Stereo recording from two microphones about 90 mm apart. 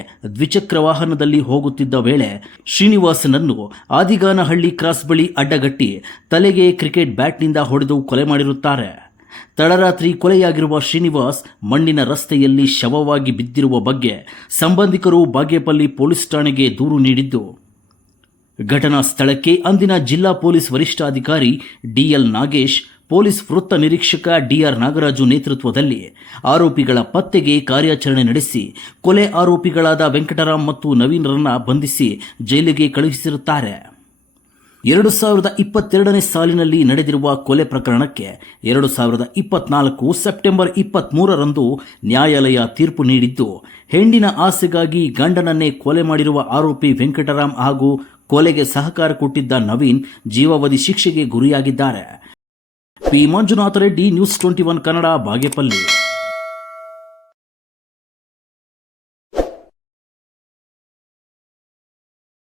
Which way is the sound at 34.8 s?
35° left (ahead or behind).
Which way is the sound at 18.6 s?
20° left (ahead or behind).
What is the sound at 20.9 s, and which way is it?
Speech, 20° left (ahead or behind).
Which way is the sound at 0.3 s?
20° left (ahead or behind).